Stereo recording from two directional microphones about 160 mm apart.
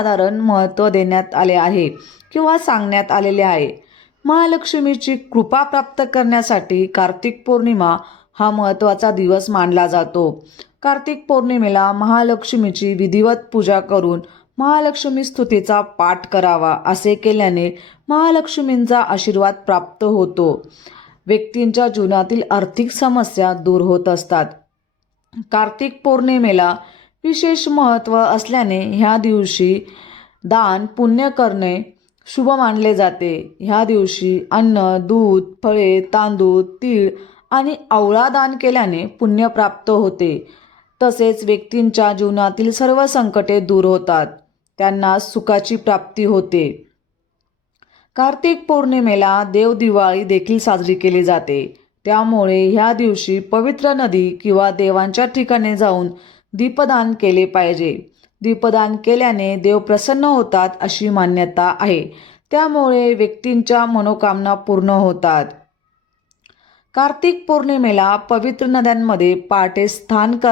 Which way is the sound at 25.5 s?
35° left (ahead or behind).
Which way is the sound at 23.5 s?
30° left (ahead or behind).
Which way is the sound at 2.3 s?
30° left (ahead or behind).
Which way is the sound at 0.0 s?
30° left (ahead or behind).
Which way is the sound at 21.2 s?
30° left (ahead or behind).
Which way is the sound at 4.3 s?
30° left (ahead or behind).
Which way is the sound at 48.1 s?
35° left (ahead or behind).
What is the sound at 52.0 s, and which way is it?
Speech, 30° left (ahead or behind).